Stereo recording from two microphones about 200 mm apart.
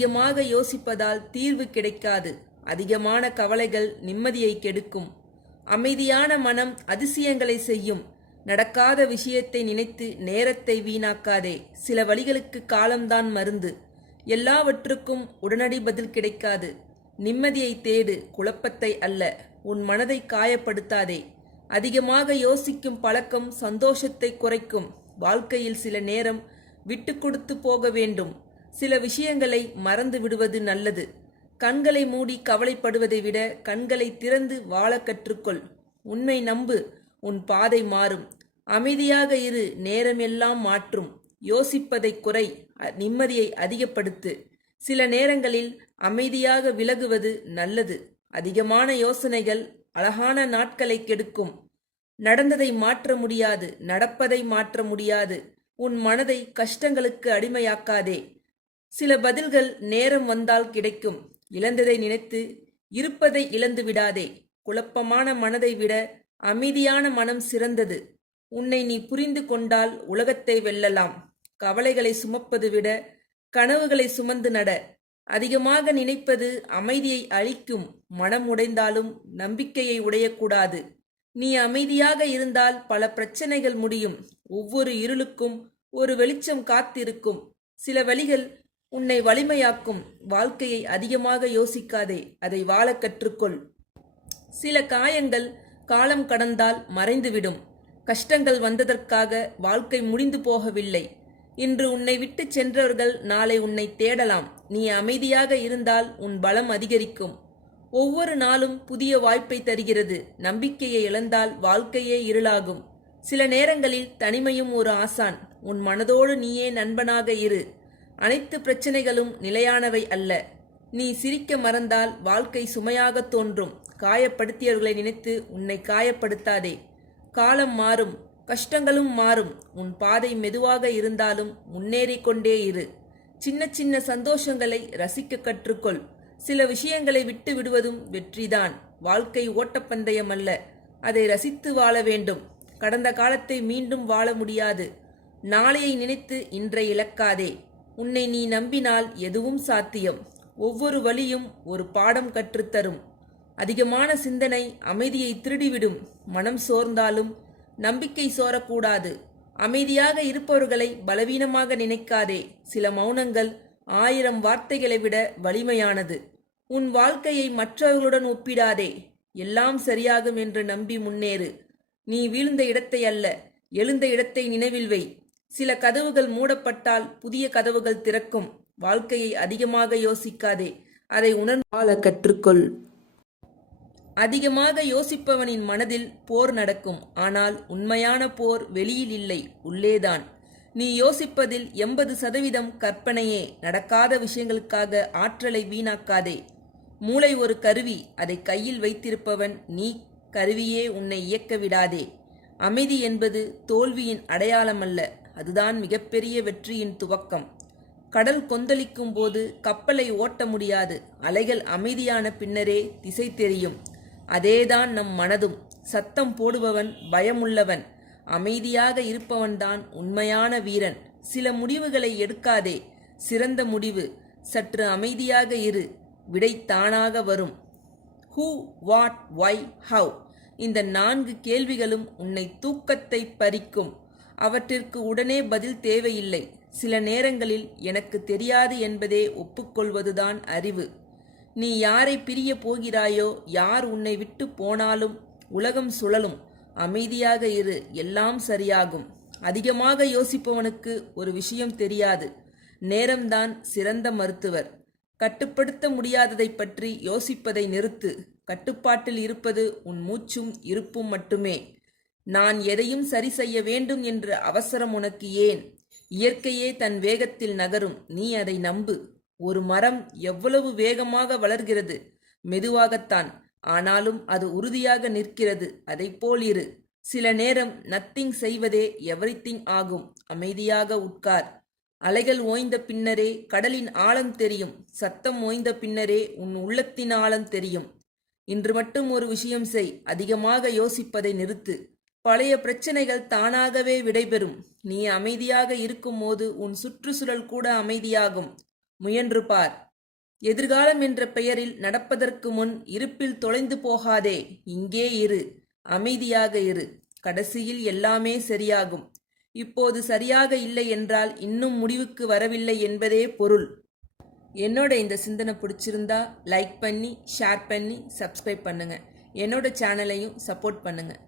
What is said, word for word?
அதிகமாக யோசிப்பதால் தீர்வு கிடைக்காது. அதிகமான கவலைகள் நிம்மதியை கெடுக்கும். அமைதியான மனம் அதிசயங்களை செய்யும். நடக்காத விஷயத்தை நினைத்து நேரத்தை வீணாக்காதே. சில வழிகளுக்கு காலம்தான் மருந்து. எல்லாவற்றுக்கும் உடனடி பதில் கிடைக்காது. நிம்மதியை தேடு, குழப்பத்தை அல்ல. உன் மனதை காயப்படுத்தாதே. அதிகமாக யோசிக்கும் பழக்கம் சந்தோஷத்தை குறைக்கும். வாழ்க்கையில் சில நேரம் விட்டு கொடுத்து போக வேண்டும். சில விஷயங்களை மறந்து விடுவது நல்லது. கண்களை மூடி கவலைப்படுவதை விட கண்களை திறந்து வாழ கற்றுக்கொள். உண்மை நம்பு, உன் பாதை மாறும். அமைதியாக இரு, நேரமெல்லாம் மாற்றும். யோசிப்பதை குறை, நிம்மதியை அதிகப்படுத்து. சில நேரங்களில் அமைதியாக விலகுவது நல்லது. அதிகமான யோசனைகள் அழகான நாட்களை கெடுக்கும். நடந்ததை மாற்ற முடியாது, நடப்பதை மாற்ற முடியாது. உன் மனதை கஷ்டங்களுக்கு அடிமையாக்காதே. சில பதில்கள் நேரம் வந்தால் கிடைக்கும். இழந்ததை நினைத்து இருப்பதை இழந்து விடாதே. குழப்பமான மனதை விட அமைதியான மனம் சிறந்தது. உன்னை நீ புரிந்து கொண்டால் உலகத்தை வெல்லலாம். கவலைகளை சுமப்பது விட கனவுகளை சுமந்து நட. அதிகமாக நினைப்பது அமைதியை அழிக்கும். மனம் உடைந்தாலும் நம்பிக்கையை உடையக்கூடாது. நீ அமைதியாக இருந்தால் பல பிரச்சனைகள் முடியும். ஒவ்வொரு இருளுக்கும் ஒரு வெளிச்சம் காத்திருக்கும். சில வழிகள் உன்னை வலிமையாக்கும். வாழ்க்கையை அதிகமாக யோசிக்காதே, அதை வாழ கற்றுக்கொள். சில காயங்கள் காலம் கடந்தால் மறைந்துவிடும். கஷ்டங்கள் வந்ததற்காக வாழ்க்கை முடிந்து போகவில்லை. இன்று உன்னை விட்டு சென்றவர்கள் நாளை உன்னை தேடலாம். நீ அமைதியாக இருந்தால் உன் பலம் அதிகரிக்கும். ஒவ்வொரு நாளும் புதிய வாய்ப்பை தருகிறது. நம்பிக்கையை இழந்தால் வாழ்க்கையே இருளாகும். சில நேரங்களில் தனிமையும் ஒரு ஆசான். உன் மனதோடு நீயே நண்பனாக இரு. அனைத்து பிரச்சனைகளும் நிலையானவை அல்ல. நீ சிரிக்க மறந்தால் வாழ்க்கை சுமையாக தோன்றும். காயப்படுத்தியவர்களை நினைத்து உன்னை காயப்படுத்தாதே. காலம் மாறும், கஷ்டங்களும் மாறும். உன் பாதை மெதுவாக இருந்தாலும் முன்னேறி கொண்டே இரு. சின்ன சின்ன சந்தோஷங்களை ரசிக்க கற்றுக்கொள். சில விஷயங்களை விட்டு விடுவதும் வெற்றிதான். வாழ்க்கை ஓட்டப்பந்தயம் அல்ல, அதை ரசித்து வாழ வேண்டும். கடந்த காலத்தை மீண்டும் வாழ முடியாது. நாளையை நினைத்து இன்றை இழக்காதே. உன்னை நீ நம்பினால் எதுவும் சாத்தியம். ஒவ்வொரு வழியும் ஒரு பாடம் கற்றுத்தரும். அதிகமான சிந்தனை அமைதியை திருடிவிடும். மனம் சோர்ந்தாலும் நம்பிக்கை சோரக்கூடாது. அமைதியாக இருப்பவர்களை பலவீனமாக நினைக்காதே. சில மௌனங்கள் ஆயிரம் வார்த்தைகளை விட வலிமையானது. உன் வாழ்க்கையை மற்றவர்களுடன் ஒப்பிடாதே. எல்லாம் சரியாகும் என்று நம்பி முன்னேறு. நீ வீழ்ந்த இடத்தை அல்ல, எழுந்த இடத்தை நினைவில் வை. சில கதவுகள் மூடப்பட்டால் புதிய கதவுகள் திறக்கும். வாழ்க்கையை அதிகமாக யோசிக்காதே, அதை உணர்ந்து வாழ கற்றுக்கொள். அதிகமாக யோசிப்பவனின் மனதில் போர் நடக்கும். ஆனால் உண்மையான போர் வெளியில் இல்லை, உள்ளேதான். நீ யோசிப்பதில் எண்பது சதவீதம் கற்பனையே. நடக்காத விஷயங்களுக்காக ஆற்றலை வீணாக்காதே. மூளை ஒரு கருவி, அதை கையில் வைத்திருப்பவன் நீ. கருவியே உன்னை இயக்க விடாதே. அமைதி என்பது தோல்வியின் அடையாளம் அல்ல, அதுதான் மிகப்பெரிய வெற்றியின் துவக்கம். கடல் கொந்தளிக்கும் போது கப்பலை ஓட்ட முடியாது. அலைகள் அமைதியான பின்னரே திசை தெரியும். அதேதான் நம் மனதும். சத்தம் போடுபவன் பயமுள்ளவன், அமைதியாக இருப்பவன்தான் உண்மையான வீரன். சில முடிவுகளை எடுக்காதே. சிறந்த முடிவு சற்று அமைதியாக இரு. விடை தானாக வரும். ஹூ, வாட், வை, ஹவ் இந்த நான்கு கேள்விகளும் உன்னை தூக்கத்தை பறிக்கும். அவற்றிற்கு உடனே பதில் தேவையில்லை. சில நேரங்களில் எனக்கு தெரியாது என்பதே ஒப்புக்கொள்வதுதான் அறிவு. நீ யாரை பிரிய போகிறாயோ, யார் உன்னை விட்டு போனாலும் உலகம் சுழலும். அமைதியாக இரு, எல்லாம் சரியாகும். அதிகமாக யோசிப்பவனுக்கு ஒரு விஷயம் தெரியாது. நேரம்தான் சிறந்த மருத்துவர். கட்டுப்படுத்த முடியாததை பற்றி யோசிப்பதை நிறுத்து. கட்டுப்பாட்டில் இருப்பது உன் மூச்சும் இருப்பும் மட்டுமே. நான் எதையும் சரி செய்ய வேண்டும் என்ற அவசரம் உனக்கு ஏன்? இயற்கையே தன் வேகத்தில் நகரும், நீ அதை நம்பு. ஒரு மரம் எவ்வளவு வேகமாக வளர்கிறது? மெதுவாகத்தான், ஆனாலும் அது உறுதியாக நிற்கிறது. அதை போல் இரு. சில நேரம் நத்திங் செய்வதே எவ்ரிதிங் ஆகும். அமைதியாக உட்கார். அலைகள் ஓய்ந்த பின்னரே கடலின் ஆழம் தெரியும். சத்தம் ஓய்ந்த பின்னரே உன் உள்ளத்தின் ஆழம் தெரியும். இன்று மட்டும் ஒரு விஷயம் செய், அதிகமாக யோசிப்பதை நிறுத்து. பழைய பிரச்சனைகள் தானாகவே விடைபெறும். நீ அமைதியாக இருக்கும் போது உன் சுற்றுச்சூழல் கூட அமைதியாகும். முயன்று பார். எதிர்காலம் என்ற பெயரில் நடப்பதற்கு முன் இருப்பில் தொலைந்து போகாதே. இங்கே இரு, அமைதியாக இரு. கடைசியில் எல்லாமே சரியாகும். இப்போது சரியாக இல்லை என்றால் இன்னும் முடிவுக்கு வரவில்லை என்பதே பொருள். என்னோட இந்த சிந்தனை பிடிச்சிருந்தா லைக் பண்ணி, ஷேர் பண்ணி, சப்ஸ்கிரைப் பண்ணுங்க. என்னோட சேனலையும் சப்போர்ட் பண்ணுங்க.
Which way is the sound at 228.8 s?
55° left (ahead or behind).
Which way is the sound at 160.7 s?
55° left (ahead or behind).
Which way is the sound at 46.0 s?
60° left (ahead or behind).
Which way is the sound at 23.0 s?
60° left (ahead or behind).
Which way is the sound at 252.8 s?
55° left (ahead or behind).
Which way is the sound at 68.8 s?
55° left (ahead or behind).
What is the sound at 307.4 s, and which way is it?
Speech, 55° left (ahead or behind).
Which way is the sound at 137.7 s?
55° left (ahead or behind).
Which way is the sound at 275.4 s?
55° left (ahead or behind).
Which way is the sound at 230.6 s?
60° left (ahead or behind).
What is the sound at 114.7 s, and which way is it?
Speech, 55° left (ahead or behind).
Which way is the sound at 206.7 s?
60° left (ahead or behind).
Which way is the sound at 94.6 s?
60° left (ahead or behind).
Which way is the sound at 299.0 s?
55° left (ahead or behind).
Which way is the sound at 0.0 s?
60° left (ahead or behind).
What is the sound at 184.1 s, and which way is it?
Speech, 55° left (ahead or behind).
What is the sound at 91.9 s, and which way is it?
Speech, 60° left (ahead or behind).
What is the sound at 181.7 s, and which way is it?
Speech, 50° left (ahead or behind).